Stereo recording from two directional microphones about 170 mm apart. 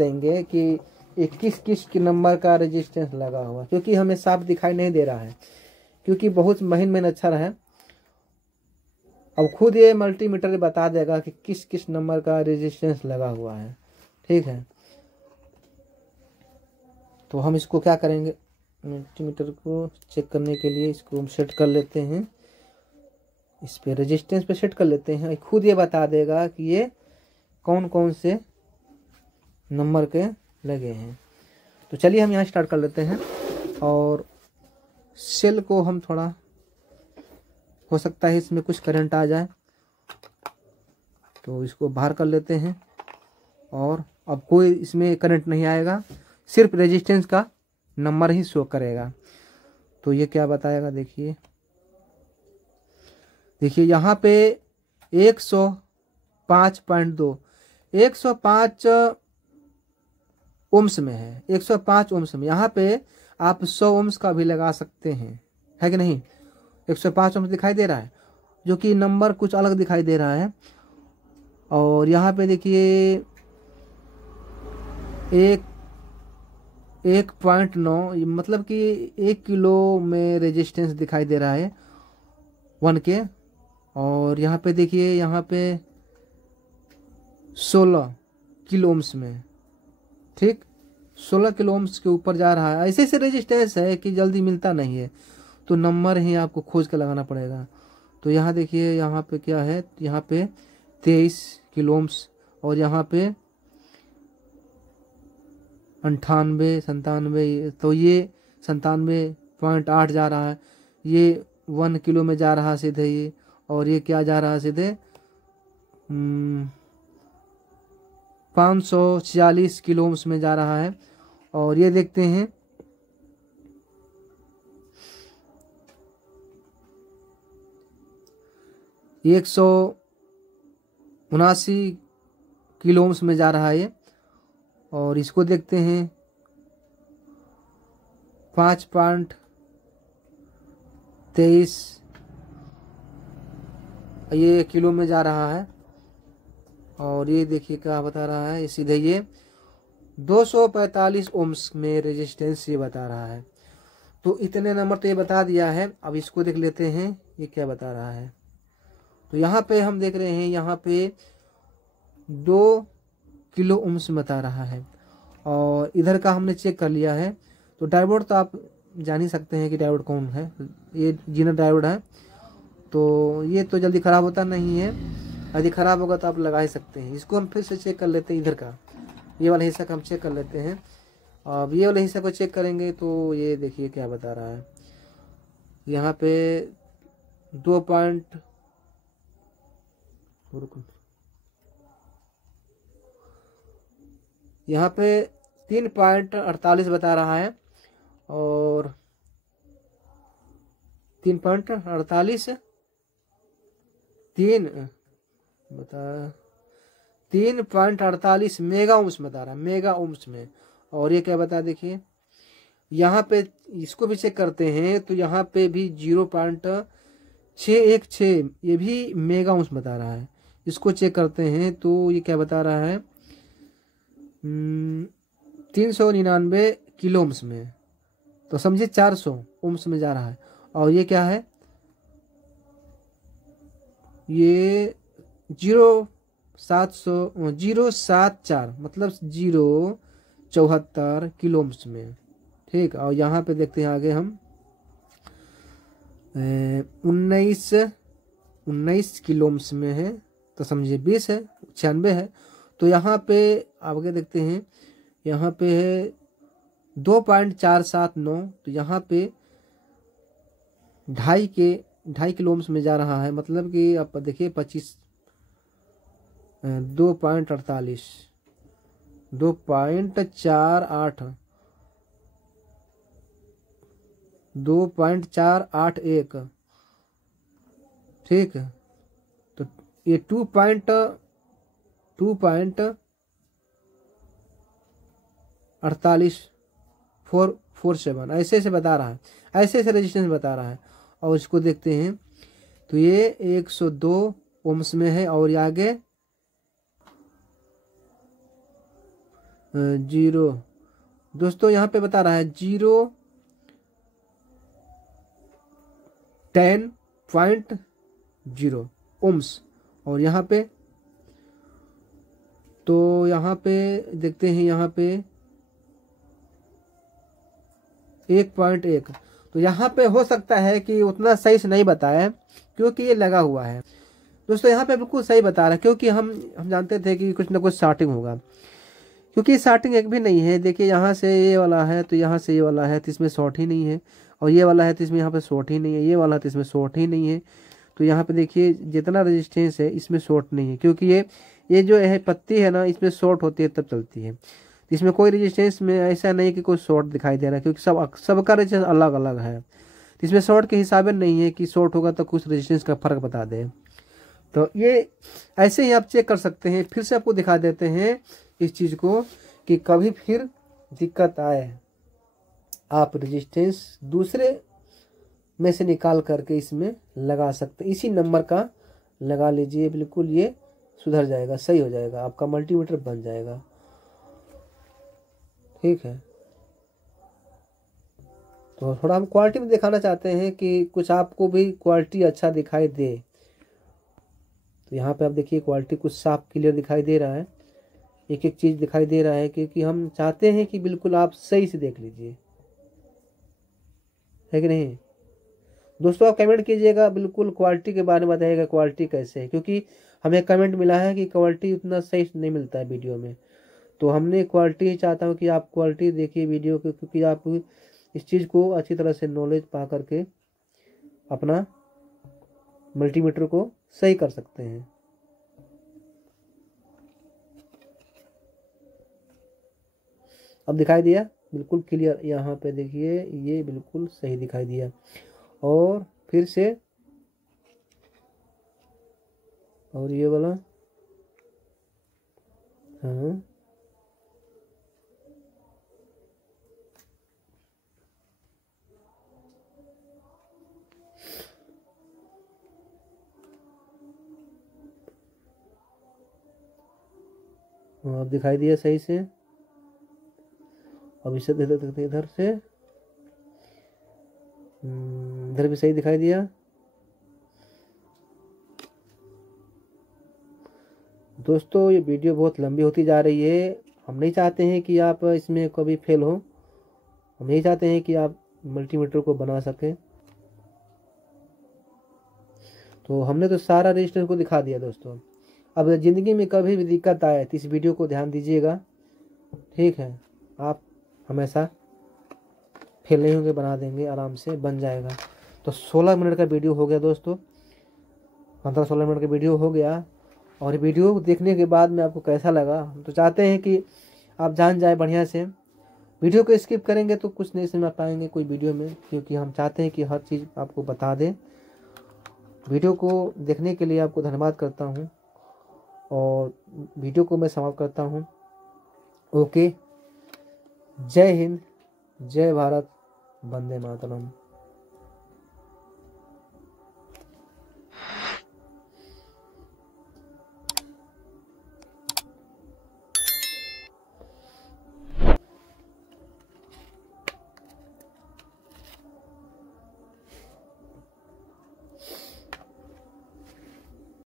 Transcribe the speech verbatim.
देंगे कि ये किस किस के नंबर का रेजिस्टेंस लगा हुआ, क्योंकि हमें साफ दिखाई नहीं दे रहा है, क्योंकि बहुत महीन महीन अक्षर है। अब खुद ये मल्टीमीटर बता देगा कि किस किस नंबर का रेजिस्टेंस लगा हुआ है। ठीक है, तो हम इसको क्या करेंगे, मल्टीमीटर को चेक करने के लिए इसको हम सेट कर लेते हैं, इस पे रेजिस्टेंस पे सेट कर लेते हैं। खुद ये बता देगा कि ये कौन कौन से नंबर के लगे हैं। तो चलिए हम यहाँ स्टार्ट कर लेते हैं, और सेल को हम थोड़ा, हो सकता है इसमें कुछ करंट आ जाए, तो इसको बाहर कर लेते हैं। और अब कोई इसमें करंट नहीं आएगा, सिर्फ रेजिस्टेंस का नंबर ही शो करेगा। तो ये क्या बताएगा, देखिए देखिए यहाँ पे एक सौ पाँच पॉइंट दो एक सौ पाँच ओम्स में है, एक सौ पाँच ओम्स में। यहाँ पे आप सौ ओम्स का भी लगा सकते हैं, है कि नहीं। एक सौ पाँच ओम्स दिखाई दे रहा है, जो कि नंबर कुछ अलग दिखाई दे रहा है। और यहाँ पे देखिए एक एक पॉइंट नौ, मतलब कि एक किलो में रेजिस्टेंस दिखाई दे रहा है वन के। और यहाँ पे देखिए, यहाँ पे सोलह किलो ओम्स में, ठीक, सोलह किलो ओम्स के ऊपर जा रहा है। ऐसे ऐसे रेजिस्टेंस है कि जल्दी मिलता नहीं है, तो नंबर ही आपको खोज के लगाना पड़ेगा। तो यहाँ देखिए, यहाँ पे क्या है, यहाँ पे तेईस किलो ओम्स, और यहाँ पे अंठानवे संतानवे, तो ये संतानवे पॉइंट आठ जा रहा है, ये वन किलो में जा रहा सीधे ये। और ये क्या जा रहा है सीधे, पाँच सौ छियालीस किलो ओम्स में जा रहा है। और ये देखते हैं एक सौ उनासी किलो ओम्स में जा रहा है ये। और इसको देखते हैं पाँच पॉइंट तेईस, ये किलो में जा रहा है। और ये देखिए क्या बता रहा है, सीधे ये दो सौ पैंतालीस ओम्स में रेजिस्टेंस ये बता रहा है। तो इतने नंबर तो ये बता दिया है। अब इसको देख लेते हैं ये क्या बता रहा है। तो यहाँ पे हम देख रहे हैं, यहाँ पे दो किलो ओम्स बता रहा है। और इधर का हमने चेक कर लिया है। तो डायोड तो आप जान ही सकते हैं कि डायोड कौन है, ये जीनर डायोड है। तो ये तो जल्दी ख़राब होता नहीं है, यदि ख़राब होगा तो आप लगा ही सकते हैं। इसको हम फिर से चेक कर लेते हैं, इधर का ये वाला हिस्सा का हम चेक कर लेते हैं। अब ये वाले हिस्सा को चेक करेंगे तो ये देखिए क्या बता रहा है, यहाँ पे दो पॉइंट यहाँ पे तीन पॉइंट अड़तालीस बता रहा है। और तीन पॉइंट अड़तालीस तीन बता तीन पॉइंट अड़तालीस मेगा ओम्स बता रहा है, मेगा ओम्स में। और ये क्या बता, देखिए यहाँ पे इसको भी चेक करते हैं, तो यहाँ पे भी जीरो पॉइंट छः एक छः, ये भी मेगा ओम्स बता रहा है। इसको चेक करते हैं तो ये क्या बता रहा है, तीन सौ निन्यानवे किलो ओम्स में। तो समझिए चार सौ ओम्स में जा रहा है। और ये क्या है, ये जीरो सात सौ जीरो सात चार, मतलब जीरो चौहत्तर किलो ओम्स में, ठीक। और यहाँ पे देखते हैं आगे हम उन्नीस उन्नीस किलो ओम्स में है, तो समझिए बीस है, छियानवे है। तो यहाँ पे आगे देखते हैं, यहाँ पे है दो पॉइंट चार सात नौ, तो यहाँ पे ढाई के ढाई किलो ओम्स में जा रहा है, मतलब कि आप देखिए पच्चीस दो पॉइंट अड़तालीस दो पॉइंट चार आठ दो पॉइंट चार आठ एक, ठीक है। तो ये टू पॉइंट टू पॉइंट अड़तालीस फोर फोर सेवन ऐसे ऐसे बता रहा है, ऐसे ऐसे रेजिस्टेंस बता रहा है। और इसको देखते हैं तो ये एक सौ दो ओम्स में है और आगे जीरो, दोस्तों यहाँ पे बता रहा है zero ten point zero ohms. और यहाँ पे तो यहाँ पे देखते हैं यहाँ पे एक पॉइंट एक, तो यहाँ पे हो सकता है कि उतना सही से नहीं बताया क्योंकि ये लगा हुआ है। दोस्तों यहाँ पे बिल्कुल सही बता रहा है क्योंकि हम हम जानते थे कि कुछ ना कुछ शार्टिंग होगा, क्योंकि शार्टिंग एक भी नहीं है। देखिए यहाँ से ये वाला है तो यहाँ से ये वाला है तो इसमें शॉर्ट ही नहीं है, और ये वाला है तो इसमें यहाँ पे शॉर्ट ही नहीं है, ये वाला है तो इसमें शॉर्ट ही नहीं है। तो यहाँ पे देखिए जितना रेजिस्टेंस है इसमें शॉर्ट नहीं है, क्योंकि ये ये जो है पत्ती है ना इसमें शॉर्ट होती है तब चलती है। इसमें कोई रेजिस्टेंस में ऐसा नहीं कि कोई शॉर्ट दिखाई दे रहा है, क्योंकि सब सबका रेजिस्टेंस अलग अलग है। इसमें शॉर्ट के हिसाब से नहीं है कि शॉर्ट होगा तो कुछ रेजिस्टेंस का फर्क बता दे। तो ये ऐसे ही आप चेक कर सकते हैं। फिर से आपको दिखा देते हैं इस चीज़ को कि कभी फिर दिक्कत आए आप रेजिस्टेंस दूसरे में से निकाल करके इसमें लगा सकते, इसी नंबर का लगा लीजिए, बिल्कुल ये सुधर जाएगा, सही हो जाएगा, आपका मल्टीमीटर बन जाएगा। ठीक है, तो थोड़ा हम क्वालिटी में दिखाना चाहते हैं कि कुछ आपको भी क्वालिटी अच्छा दिखाई दे। तो यहाँ पे आप देखिए क्वालिटी कुछ साफ क्लियर दिखाई दे रहा है, एक एक चीज़ दिखाई दे रहा है, क्योंकि हम चाहते हैं कि बिल्कुल आप सही से देख लीजिए, है कि नहीं। दोस्तों आप कमेंट कीजिएगा, बिल्कुल क्वालिटी के बारे में बताइएगा क्वालिटी कैसे है, क्योंकि हमें कमेंट मिला है कि क्वालिटी उतना सही नहीं मिलता है वीडियो में। तो हमने क्वालिटी ही चाहता हूँ कि आप क्वालिटी देखिए वीडियो की, क्योंकि आप इस चीज़ को अच्छी तरह से नॉलेज पा करके अपना मल्टीमीटर को सही कर सकते हैं। अब दिखाई दिया बिल्कुल क्लियर, यहाँ पे देखिए ये बिल्कुल सही दिखाई दिया। और फिर से और ये वाला, हाँ अब दिखाई दिया सही से। अब इसे दे देते इधर से, इधर भी सही दिखाई दिया। दोस्तों ये वीडियो बहुत लंबी होती जा रही है, हम नहीं चाहते हैं कि आप इसमें कभी फेल हो, हम यही चाहते हैं कि आप मल्टीमीटर को बना सकें। तो हमने तो सारा रजिस्टर को दिखा दिया दोस्तों। अब ज़िंदगी में कभी भी दिक्कत आए तो इस वीडियो को ध्यान दीजिएगा, ठीक है। आप हमेशा फेल नहीं होंगे, बना देंगे, आराम से बन जाएगा। तो सोलह मिनट का वीडियो हो गया दोस्तों, पंद्रह सोलह मिनट का वीडियो हो गया। और वीडियो देखने के बाद में आपको कैसा लगा, हम तो चाहते हैं कि आप जान जाए बढ़िया से। वीडियो को स्किप करेंगे तो कुछ नहीं समझ पाएंगे कोई वीडियो में, क्योंकि हम चाहते हैं कि हर चीज़ आपको बता दें। वीडियो को देखने के लिए आपको धन्यवाद करता हूँ और वीडियो को मैं समाप्त करता हूँ। ओके, जय हिंद, जय भारत, वंदे मातरम।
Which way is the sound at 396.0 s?
Centre (ahead or behind).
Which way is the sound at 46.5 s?
15° right (ahead or behind).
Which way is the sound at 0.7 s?
5° right (ahead or behind).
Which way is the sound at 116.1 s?
35° right (ahead or behind).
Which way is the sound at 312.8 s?
30° right (ahead or behind).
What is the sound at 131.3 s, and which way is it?
Speech, 30° right (ahead or behind).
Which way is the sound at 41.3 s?
20° right (ahead or behind).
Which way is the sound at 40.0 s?
15° right (ahead or behind).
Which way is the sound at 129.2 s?
25° right (ahead or behind).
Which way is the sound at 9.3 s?
15° right (ahead or behind).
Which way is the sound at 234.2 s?
35° right (ahead or behind).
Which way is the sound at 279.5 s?
30° right (ahead or behind).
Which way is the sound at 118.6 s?
30° right (ahead or behind).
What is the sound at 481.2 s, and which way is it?
Speech, 10° right (ahead or behind).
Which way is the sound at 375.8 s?
5° right (ahead or behind).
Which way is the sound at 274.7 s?
25° right (ahead or behind).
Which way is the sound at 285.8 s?
30° right (ahead or behind).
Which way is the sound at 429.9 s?
10° right (ahead or behind).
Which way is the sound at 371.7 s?
10° right (ahead or behind).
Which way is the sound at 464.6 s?
10° right (ahead or behind).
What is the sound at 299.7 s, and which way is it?
Speech, 30° right (ahead or behind).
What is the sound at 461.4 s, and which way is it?
Speech, 10° right (ahead or behind).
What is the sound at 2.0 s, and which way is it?
Speech, 20° right (ahead or behind).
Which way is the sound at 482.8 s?
15° right (ahead or behind).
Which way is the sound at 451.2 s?
10° right (ahead or behind).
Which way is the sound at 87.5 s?
30° right (ahead or behind).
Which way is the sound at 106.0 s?
30° right (ahead or behind).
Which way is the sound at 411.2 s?
5° right (ahead or behind).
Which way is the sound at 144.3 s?
25° right (ahead or behind).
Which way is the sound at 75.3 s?
30° right (ahead or behind).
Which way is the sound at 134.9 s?
20° right (ahead or behind).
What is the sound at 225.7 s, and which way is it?
Speech, 35° right (ahead or behind).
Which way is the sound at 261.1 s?
25° right (ahead or behind).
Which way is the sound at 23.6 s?
10° right (ahead or behind).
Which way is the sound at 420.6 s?
10° right (ahead or behind).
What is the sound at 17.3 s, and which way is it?
Speech, 15° right (ahead or behind).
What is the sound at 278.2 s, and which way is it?
A man's voice, 30° right (ahead or behind).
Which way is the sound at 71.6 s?
30° right (ahead or behind).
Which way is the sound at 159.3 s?
25° right (ahead or behind).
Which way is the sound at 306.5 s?
30° right (ahead or behind).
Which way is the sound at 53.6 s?
25° right (ahead or behind).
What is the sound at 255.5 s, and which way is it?
Speech, 30° right (ahead or behind).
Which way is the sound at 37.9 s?
20° right (ahead or behind).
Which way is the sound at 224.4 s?
45° right (ahead or behind).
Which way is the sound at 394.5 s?
5° right (ahead or behind).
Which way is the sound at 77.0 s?
30° right (ahead or behind).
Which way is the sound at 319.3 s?
30° right (ahead or behind).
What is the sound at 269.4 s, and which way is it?
Speech, 15° right (ahead or behind).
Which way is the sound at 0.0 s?
20° right (ahead or behind).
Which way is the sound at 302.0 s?
30° right (ahead or behind).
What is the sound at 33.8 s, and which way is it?
Speech, 25° right (ahead or behind).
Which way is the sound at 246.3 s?
35° right (ahead or behind).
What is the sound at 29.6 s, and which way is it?
Speech, 20° right (ahead or behind).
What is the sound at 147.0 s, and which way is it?
Speech, 25° right (ahead or behind).